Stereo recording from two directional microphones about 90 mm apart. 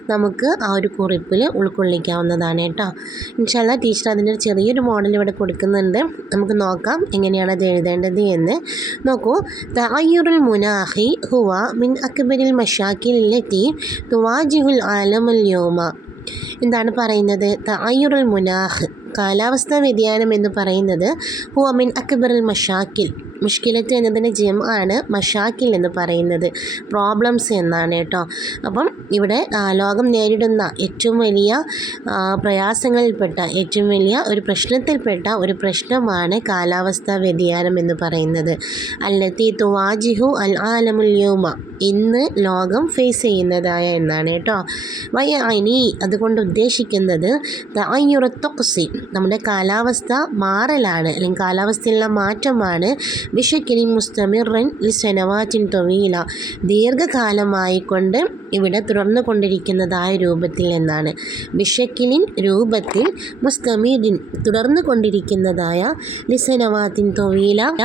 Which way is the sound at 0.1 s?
40° right (ahead or behind).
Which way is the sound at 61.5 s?
45° right (ahead or behind).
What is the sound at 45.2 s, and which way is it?
A woman's voice, 50° right (ahead or behind).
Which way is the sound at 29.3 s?
50° right (ahead or behind).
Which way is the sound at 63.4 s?
70° right (ahead or behind).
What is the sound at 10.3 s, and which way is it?
Speech, 25° right (ahead or behind).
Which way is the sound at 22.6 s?
50° right (ahead or behind).